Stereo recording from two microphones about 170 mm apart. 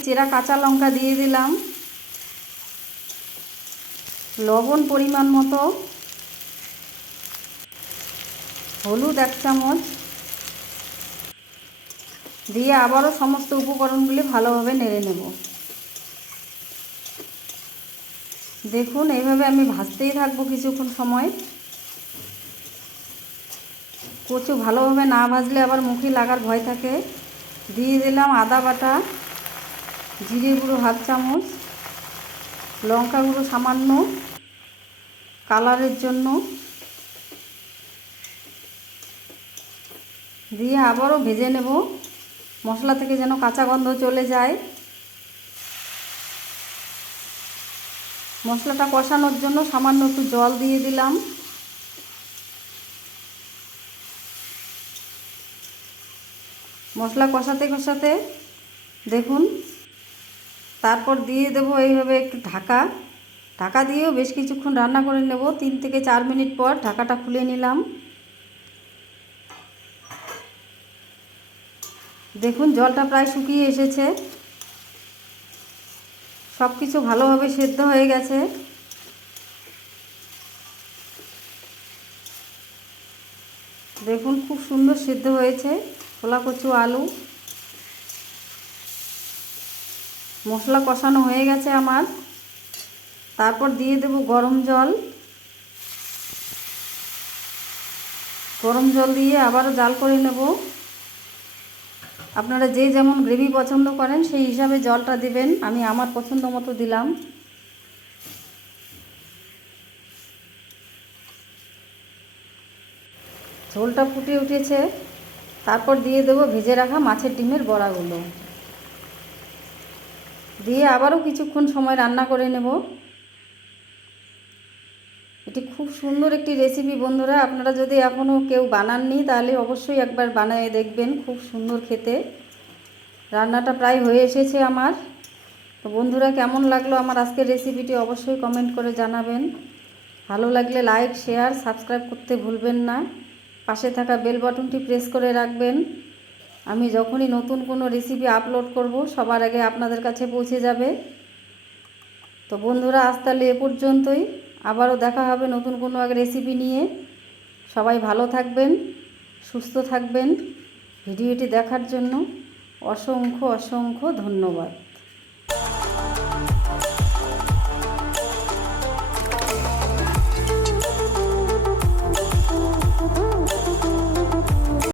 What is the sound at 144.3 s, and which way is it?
A man's voice, 15° right (ahead or behind).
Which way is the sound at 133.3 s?
20° right (ahead or behind).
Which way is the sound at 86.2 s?
20° right (ahead or behind).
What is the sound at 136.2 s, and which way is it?
Speech, 5° left (ahead or behind).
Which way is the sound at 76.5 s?
20° right (ahead or behind).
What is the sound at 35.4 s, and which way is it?
Speech, 15° right (ahead or behind).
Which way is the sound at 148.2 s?
15° right (ahead or behind).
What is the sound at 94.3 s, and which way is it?
A woman's voice, 15° right (ahead or behind).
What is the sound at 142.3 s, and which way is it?
A man's voice, 15° right (ahead or behind).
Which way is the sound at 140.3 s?
20° right (ahead or behind).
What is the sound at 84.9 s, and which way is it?
A woman's voice, 15° right (ahead or behind).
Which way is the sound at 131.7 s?
15° right (ahead or behind).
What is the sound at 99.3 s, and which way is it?
Speech, 20° right (ahead or behind).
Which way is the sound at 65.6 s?
15° right (ahead or behind).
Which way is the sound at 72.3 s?
15° right (ahead or behind).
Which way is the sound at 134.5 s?
20° right (ahead or behind).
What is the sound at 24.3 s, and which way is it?
Speech, 20° right (ahead or behind).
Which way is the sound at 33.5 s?
15° right (ahead or behind).